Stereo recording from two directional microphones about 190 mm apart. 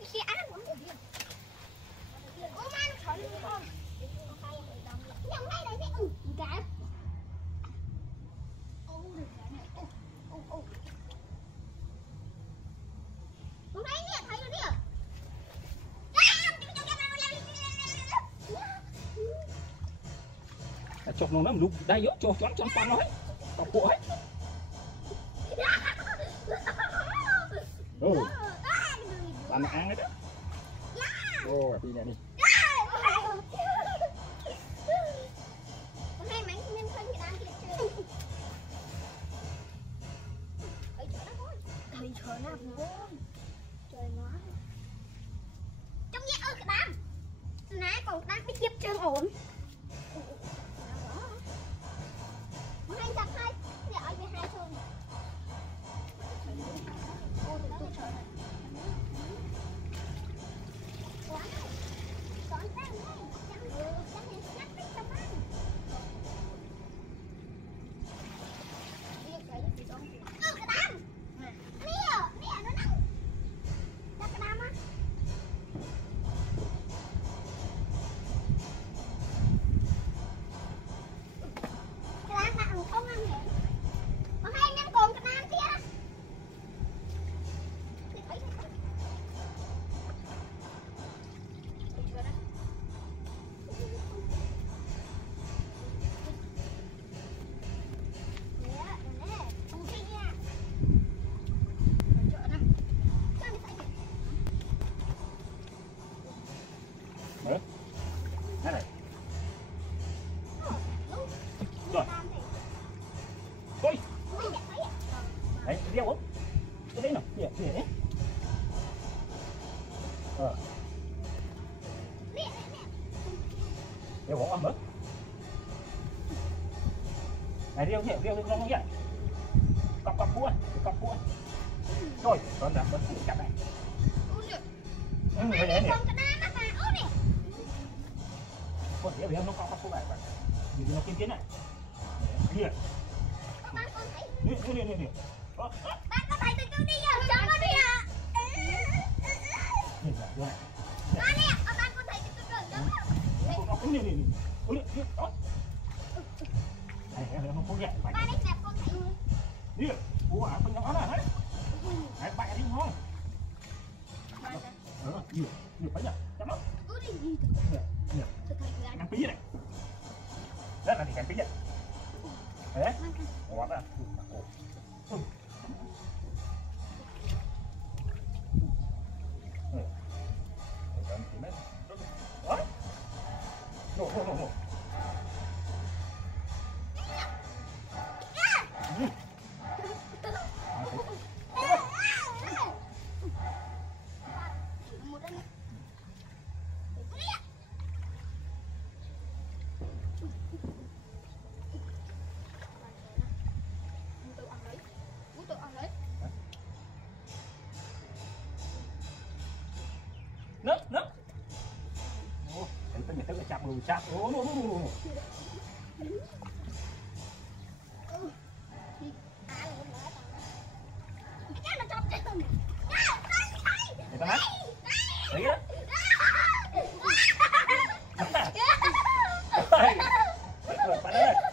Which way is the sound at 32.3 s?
Centre (ahead or behind).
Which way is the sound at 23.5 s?
55° left (ahead or behind).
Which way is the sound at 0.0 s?
Centre (ahead or behind).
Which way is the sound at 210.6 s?
10° right (ahead or behind).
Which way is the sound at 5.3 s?
5° right (ahead or behind).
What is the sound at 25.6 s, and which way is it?
Snicker, 5° right (ahead or behind).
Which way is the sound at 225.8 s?
Centre (ahead or behind).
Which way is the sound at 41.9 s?
10° left (ahead or behind).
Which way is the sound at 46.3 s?
Centre (ahead or behind).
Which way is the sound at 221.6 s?
Centre (ahead or behind).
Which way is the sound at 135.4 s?
5° right (ahead or behind).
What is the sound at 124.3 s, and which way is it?
Music, 5° right (ahead or behind).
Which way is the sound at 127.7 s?
5° right (ahead or behind).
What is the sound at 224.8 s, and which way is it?
Cat, 5° left (ahead or behind).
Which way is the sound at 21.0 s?
55° left (ahead or behind).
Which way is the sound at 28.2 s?
5° right (ahead or behind).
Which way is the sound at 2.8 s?
Centre (ahead or behind).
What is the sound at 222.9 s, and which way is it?
Cat, centre (ahead or behind).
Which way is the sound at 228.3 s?
5° right (ahead or behind).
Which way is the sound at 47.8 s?
5° left (ahead or behind).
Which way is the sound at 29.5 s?
55° left (ahead or behind).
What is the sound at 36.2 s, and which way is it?
Music, centre (ahead or behind).